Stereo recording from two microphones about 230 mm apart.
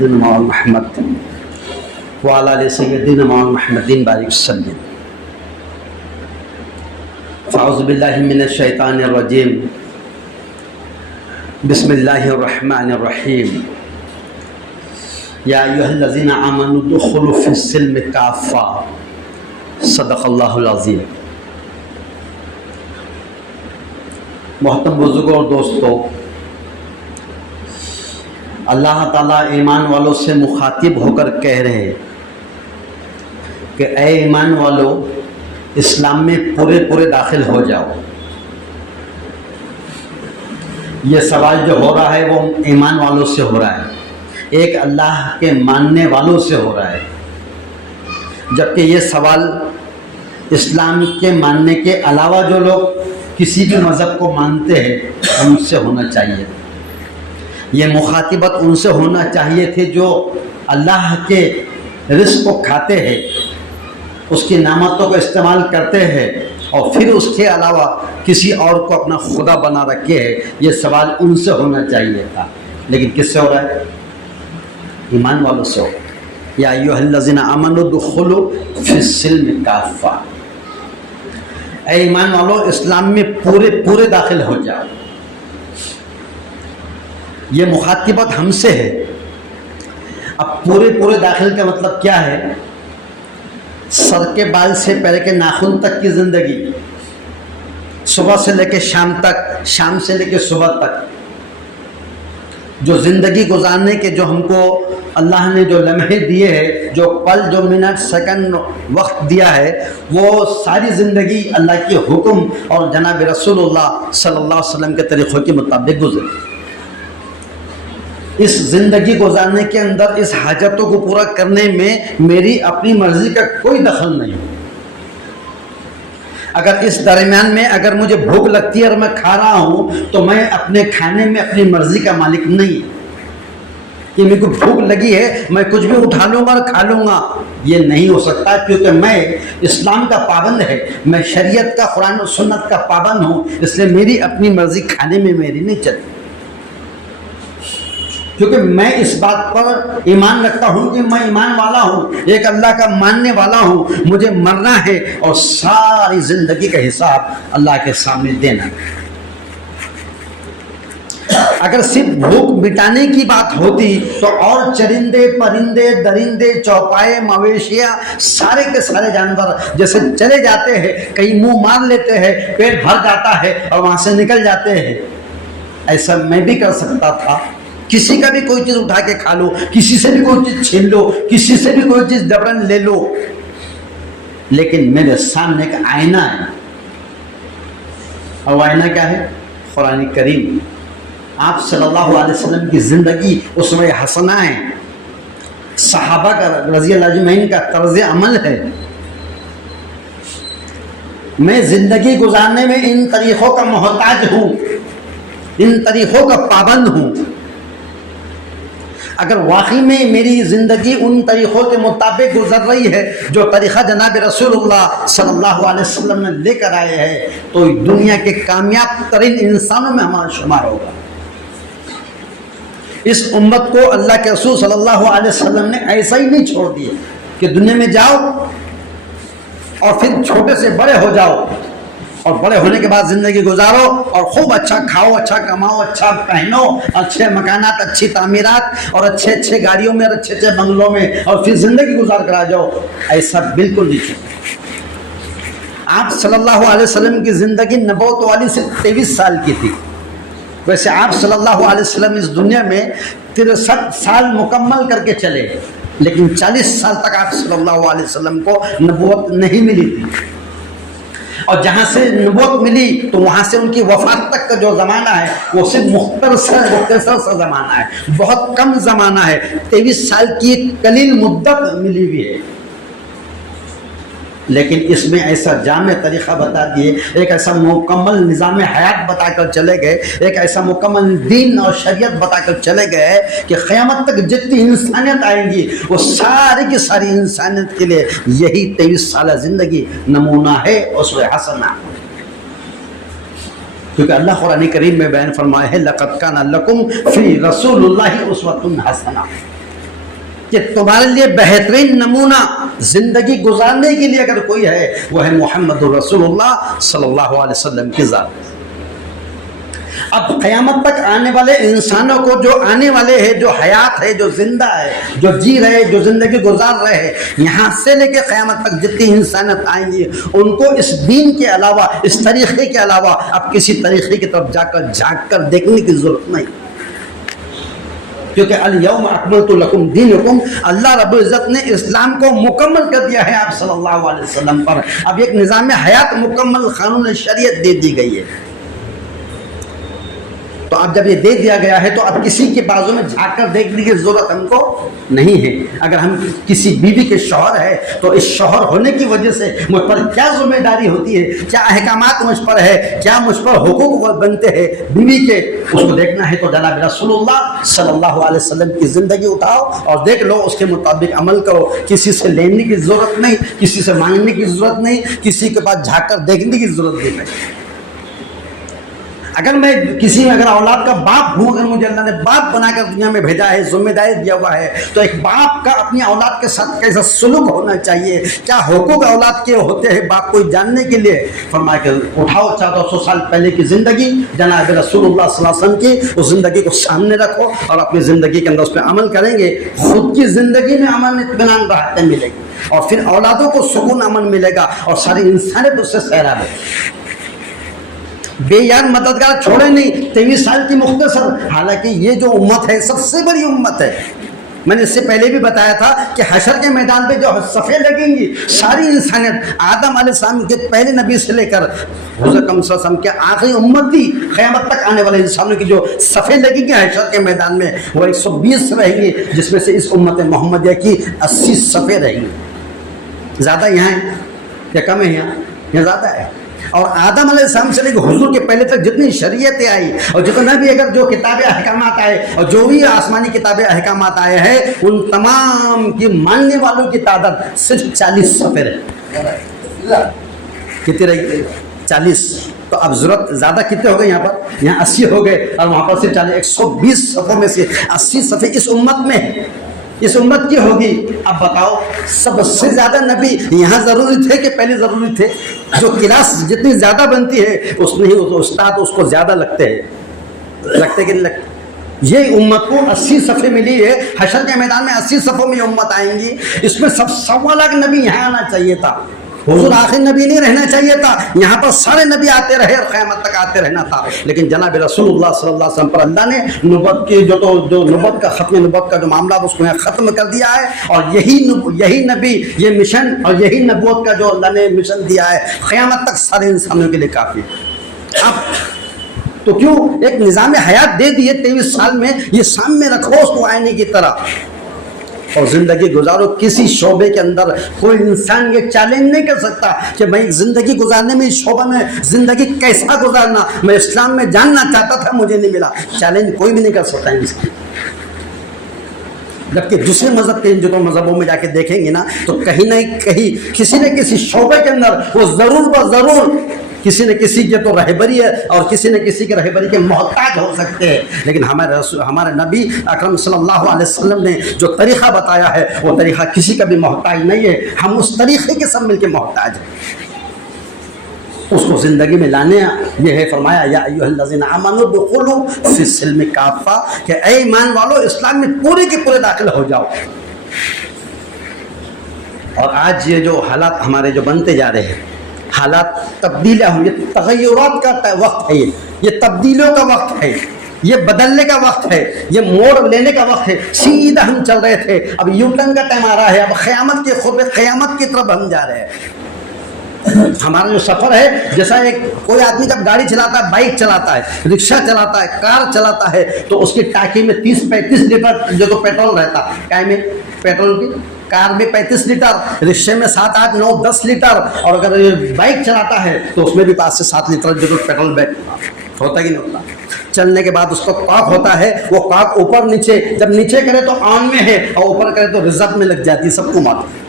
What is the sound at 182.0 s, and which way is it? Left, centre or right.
A man's voice, right.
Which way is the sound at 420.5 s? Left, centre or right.
Right.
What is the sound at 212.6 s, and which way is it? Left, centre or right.
A man's voice, right.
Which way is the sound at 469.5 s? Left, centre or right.
Right.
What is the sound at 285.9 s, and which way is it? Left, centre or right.
A man's voice, right.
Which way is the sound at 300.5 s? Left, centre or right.
Right.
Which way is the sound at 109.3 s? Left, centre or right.
Right.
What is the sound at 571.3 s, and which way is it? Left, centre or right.
A man's voice, right.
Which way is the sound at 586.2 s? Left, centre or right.
Right.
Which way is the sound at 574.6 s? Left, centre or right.
Right.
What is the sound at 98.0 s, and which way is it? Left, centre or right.
A man's voice, right.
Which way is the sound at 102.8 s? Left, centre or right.
Right.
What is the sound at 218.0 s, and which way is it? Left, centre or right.
A man's voice, right.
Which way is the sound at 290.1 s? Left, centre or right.
Right.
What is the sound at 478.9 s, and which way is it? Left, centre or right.
A man's voice, right.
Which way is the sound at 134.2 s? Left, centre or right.
Right.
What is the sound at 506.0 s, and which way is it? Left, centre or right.
Speech, right.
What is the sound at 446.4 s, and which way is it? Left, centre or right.
A man's voice, right.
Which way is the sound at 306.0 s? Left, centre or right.
Right.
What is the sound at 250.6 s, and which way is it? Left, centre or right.
A man's voice, right.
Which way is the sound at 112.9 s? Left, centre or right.
Right.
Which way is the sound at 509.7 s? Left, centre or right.
Right.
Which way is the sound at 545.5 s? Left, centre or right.
Right.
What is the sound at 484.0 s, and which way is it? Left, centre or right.
A man's voice, right.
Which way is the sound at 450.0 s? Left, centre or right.
Right.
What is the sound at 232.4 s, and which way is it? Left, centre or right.
A man's voice, right.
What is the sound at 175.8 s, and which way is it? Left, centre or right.
A man's voice, right.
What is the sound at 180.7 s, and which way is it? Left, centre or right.
A man's voice, right.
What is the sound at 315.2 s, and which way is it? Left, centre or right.
A man's voice, right.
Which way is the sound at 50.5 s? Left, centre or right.
Right.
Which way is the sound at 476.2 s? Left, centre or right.
Right.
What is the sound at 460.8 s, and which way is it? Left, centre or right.
A man's voice, right.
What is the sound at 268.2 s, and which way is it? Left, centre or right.
A man's voice, right.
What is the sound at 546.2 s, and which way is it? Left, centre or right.
A man's voice, right.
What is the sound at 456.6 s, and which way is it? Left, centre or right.
A man's voice, right.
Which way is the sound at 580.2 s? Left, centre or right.
Right.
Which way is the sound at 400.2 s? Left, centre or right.
Right.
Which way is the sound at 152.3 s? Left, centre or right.
Right.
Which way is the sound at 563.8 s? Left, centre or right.
Right.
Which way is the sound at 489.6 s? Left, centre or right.
Right.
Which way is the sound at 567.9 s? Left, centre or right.
Right.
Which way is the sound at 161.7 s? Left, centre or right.
Right.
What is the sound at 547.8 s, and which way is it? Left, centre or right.
A man's voice, right.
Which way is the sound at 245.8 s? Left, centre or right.
Right.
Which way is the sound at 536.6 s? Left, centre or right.
Right.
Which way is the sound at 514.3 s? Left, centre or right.
Right.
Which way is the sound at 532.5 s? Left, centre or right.
Right.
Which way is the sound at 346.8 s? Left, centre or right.
Right.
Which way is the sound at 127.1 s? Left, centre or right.
Right.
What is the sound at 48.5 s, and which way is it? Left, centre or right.
A man's voice, right.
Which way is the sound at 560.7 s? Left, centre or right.
Right.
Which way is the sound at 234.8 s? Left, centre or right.
Right.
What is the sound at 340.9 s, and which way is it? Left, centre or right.
Speech, right.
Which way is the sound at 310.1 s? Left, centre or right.
Right.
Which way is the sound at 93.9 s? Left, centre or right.
Right.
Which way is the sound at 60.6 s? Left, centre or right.
Right.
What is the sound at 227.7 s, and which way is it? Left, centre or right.
A man's voice, right.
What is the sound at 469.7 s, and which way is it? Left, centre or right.
A man's voice, right.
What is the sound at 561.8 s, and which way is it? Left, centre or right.
A man's voice, right.